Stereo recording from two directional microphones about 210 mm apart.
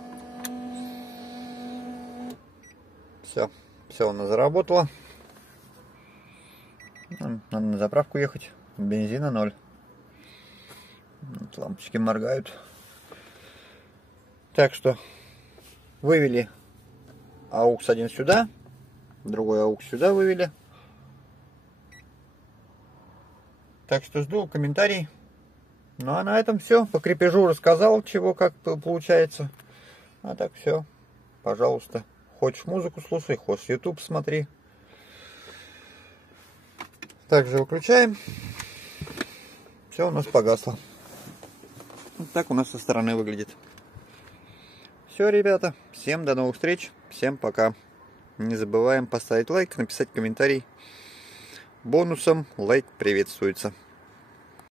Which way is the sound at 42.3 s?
10° right (ahead or behind).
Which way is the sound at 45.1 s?
10° right (ahead or behind).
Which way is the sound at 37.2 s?
20° right (ahead or behind).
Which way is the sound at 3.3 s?
15° right (ahead or behind).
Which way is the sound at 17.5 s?
5° right (ahead or behind).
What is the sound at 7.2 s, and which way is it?
Speech, 5° right (ahead or behind).